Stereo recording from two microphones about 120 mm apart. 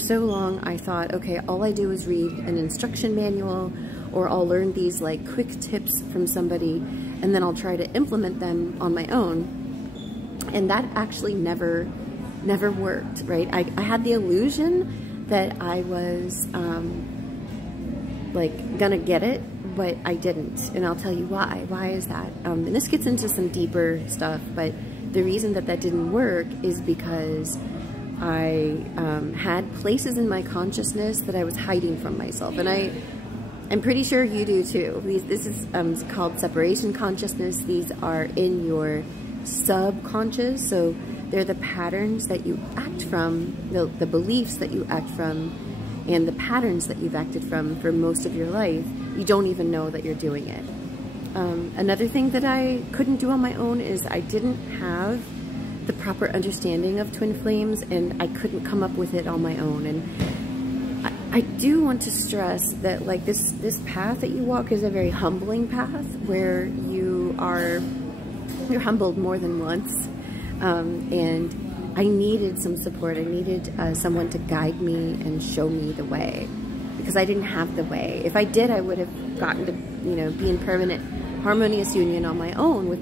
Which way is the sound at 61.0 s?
15° right (ahead or behind).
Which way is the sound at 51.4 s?
15° right (ahead or behind).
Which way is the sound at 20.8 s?
15° right (ahead or behind).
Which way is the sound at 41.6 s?
20° right (ahead or behind).